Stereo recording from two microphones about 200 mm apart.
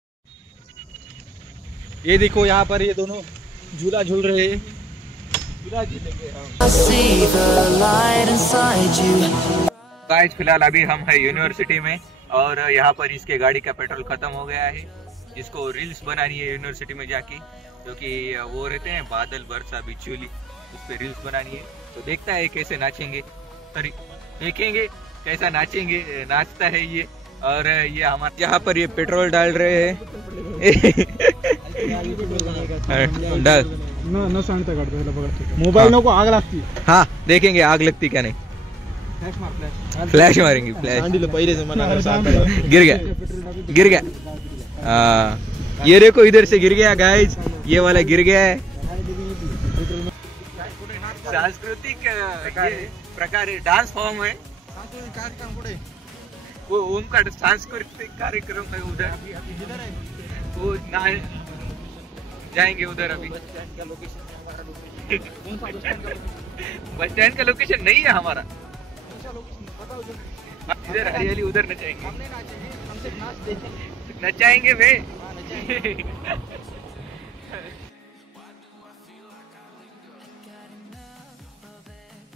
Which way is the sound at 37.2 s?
Centre (ahead or behind).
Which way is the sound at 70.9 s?
10° right (ahead or behind).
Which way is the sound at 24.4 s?
15° right (ahead or behind).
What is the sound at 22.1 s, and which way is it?
Speech, 15° right (ahead or behind).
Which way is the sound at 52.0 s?
5° right (ahead or behind).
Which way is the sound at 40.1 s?
10° right (ahead or behind).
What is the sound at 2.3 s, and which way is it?
Speech, 25° right (ahead or behind).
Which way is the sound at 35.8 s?
20° right (ahead or behind).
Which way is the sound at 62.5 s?
5° right (ahead or behind).